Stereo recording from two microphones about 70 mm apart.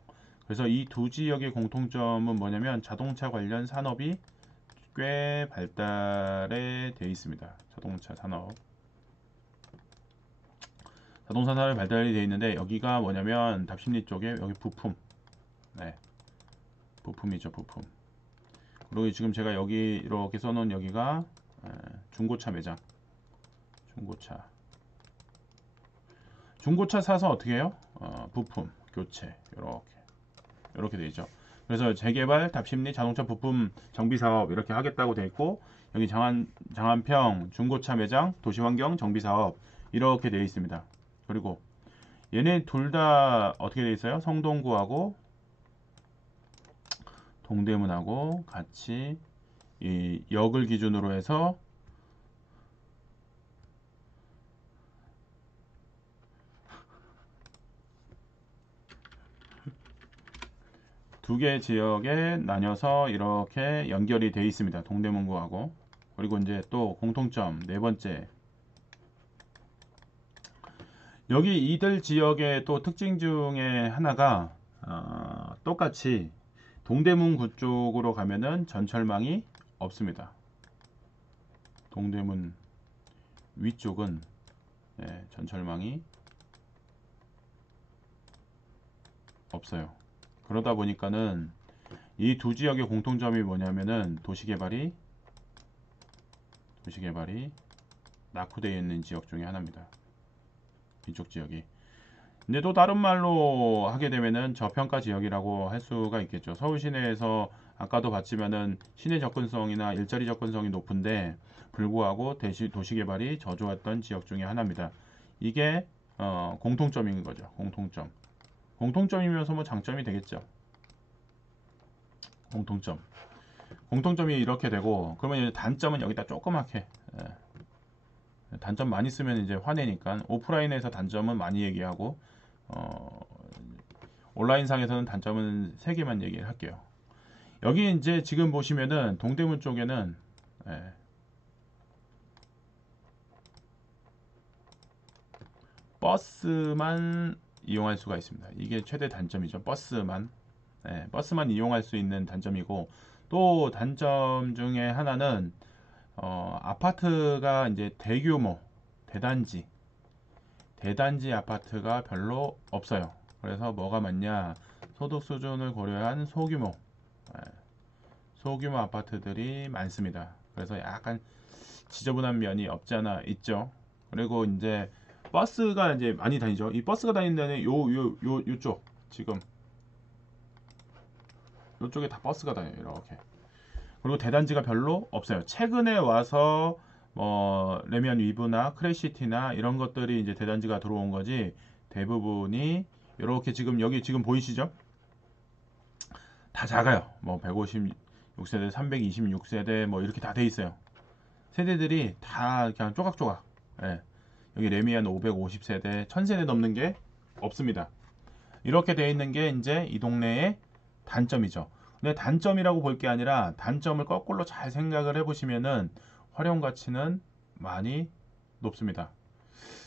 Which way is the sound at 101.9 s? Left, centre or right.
Centre.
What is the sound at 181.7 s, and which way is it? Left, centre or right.
Speech, centre.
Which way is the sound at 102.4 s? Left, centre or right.
Centre.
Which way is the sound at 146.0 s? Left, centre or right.
Centre.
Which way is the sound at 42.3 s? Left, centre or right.
Left.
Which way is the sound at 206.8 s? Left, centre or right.
Centre.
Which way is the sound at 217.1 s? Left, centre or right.
Centre.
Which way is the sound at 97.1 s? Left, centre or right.
Centre.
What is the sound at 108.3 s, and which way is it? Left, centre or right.
Speech, centre.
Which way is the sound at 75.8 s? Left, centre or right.
Centre.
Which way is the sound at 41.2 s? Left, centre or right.
Centre.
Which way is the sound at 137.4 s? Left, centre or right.
Centre.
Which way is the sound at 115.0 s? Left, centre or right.
Left.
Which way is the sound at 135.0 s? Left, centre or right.
Centre.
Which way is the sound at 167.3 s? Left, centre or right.
Left.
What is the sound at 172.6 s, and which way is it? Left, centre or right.
Speech, centre.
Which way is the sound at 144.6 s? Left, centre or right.
Right.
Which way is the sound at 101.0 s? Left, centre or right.
Centre.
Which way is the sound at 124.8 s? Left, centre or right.
Centre.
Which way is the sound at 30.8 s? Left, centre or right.
Centre.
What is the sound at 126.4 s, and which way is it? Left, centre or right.
Speech, centre.